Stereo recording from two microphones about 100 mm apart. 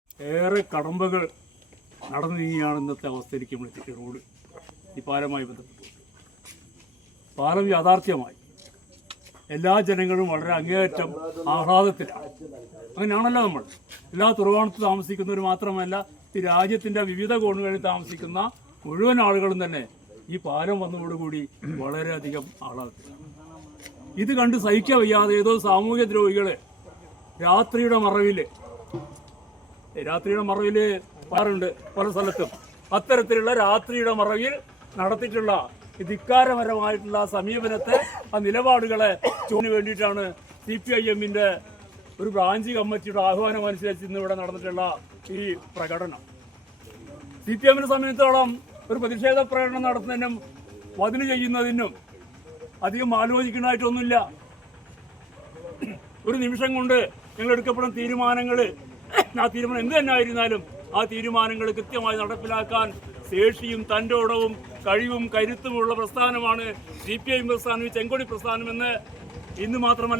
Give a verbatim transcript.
ഏറെ കടമ്പകൾ നടന്നു നീങ്ങിയാണ് ഇന്നത്തെ അവസ്ഥയിലേക്ക് നമ്മൾ എത്തിക്കുക. റോഡ് ഈ പാലവുമായി ബന്ധപ്പെട്ടു പാലം യാഥാർത്ഥ്യമായി എല്ലാ ജനങ്ങളും വളരെ അങ്ങേയറ്റം ആഹ്ലാദത്തിലാണ്. അങ്ങനെയാണല്ലോ നമ്മൾ എല്ലാ തുറവാണത്ത് താമസിക്കുന്നവർ മാത്രമല്ല, ഈ രാജ്യത്തിൻ്റെ വിവിധ കോണുകളിൽ താമസിക്കുന്ന മുഴുവൻ ആളുകളും തന്നെ ഈ പാലം വന്നതോടുകൂടി വളരെയധികം ആഹ്ലാദത്തിലാണ്. ഇത് കണ്ട് സഹിക്കാൻ വയ്യാതെ ഏതോ സാമൂഹ്യ ദ്രോഹികൾ രാത്രിയുടെ മറവിൽ രാത്രിയുടെ മറവിൽ പാറുണ്ട് പല സ്ഥലത്തും അത്തരത്തിലുള്ള രാത്രിയുടെ മറവിൽ നടത്തിയിട്ടുള്ള ധിക്കാരപരമായിട്ടുള്ള സമീപനത്തെ ആ നിലപാടുകളെ ചോദിന് വേണ്ടിയിട്ടാണ് സി പി ഐ എമ്മിൻ്റെ ഒരു ബ്രാഞ്ച് കമ്മിറ്റിയുടെ ആഹ്വാനം അനുസരിച്ച് ഇന്ന് ഇവിടെ നടന്നിട്ടുള്ള ഈ പ്രകടനം. സി പി എമ്മിനെ സംബന്ധിച്ചോളം ഒരു പ്രതിഷേധ പ്രകടനം നടത്തുന്നതിനും വതിന് ചെയ്യുന്നതിനും അധികം ആലോചിക്കുന്നതായിട്ടൊന്നുമില്ല. ഒരു നിമിഷം കൊണ്ട് ഞങ്ങൾ എടുക്കപ്പെടുന്ന തീരുമാനങ്ങൾ ആ തീരുമാനം എന്ത് തന്നെ ആയിരുന്നാലും ആ തീരുമാനങ്ങൾ കൃത്യമായി നടപ്പിലാക്കാൻ ശേഷിയും തൻ്റെടവും കഴിവും കരുത്തുമുള്ള പ്രസ്ഥാനമാണ് സി പി ഐ പ്രസ്ഥാനം, ചെങ്കൊടി പ്രസ്ഥാനം എന്ന് ഇന്ന് മാത്രമല്ല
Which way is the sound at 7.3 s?
40° left (ahead or behind).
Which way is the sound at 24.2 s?
40° left (ahead or behind).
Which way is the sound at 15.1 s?
40° left (ahead or behind).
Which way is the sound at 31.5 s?
45° left (ahead or behind).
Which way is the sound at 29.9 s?
20° left (ahead or behind).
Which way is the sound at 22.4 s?
45° left (ahead or behind).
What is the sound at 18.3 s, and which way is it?
Speech, 40° left (ahead or behind).